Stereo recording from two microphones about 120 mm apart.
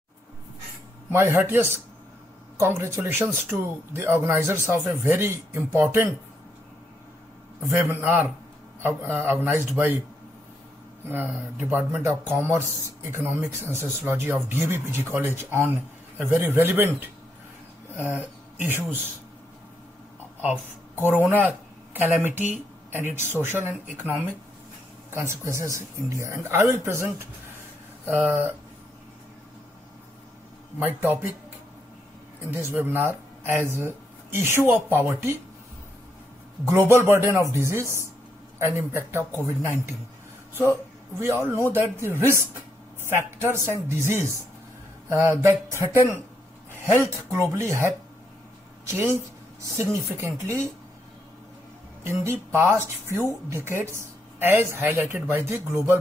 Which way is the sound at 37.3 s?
25° right (ahead or behind).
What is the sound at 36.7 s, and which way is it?
Speech, 20° right (ahead or behind).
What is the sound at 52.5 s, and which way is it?
Speech, 20° right (ahead or behind).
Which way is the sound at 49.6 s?
25° right (ahead or behind).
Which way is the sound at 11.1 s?
15° right (ahead or behind).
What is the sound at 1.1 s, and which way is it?
A man's voice, 15° right (ahead or behind).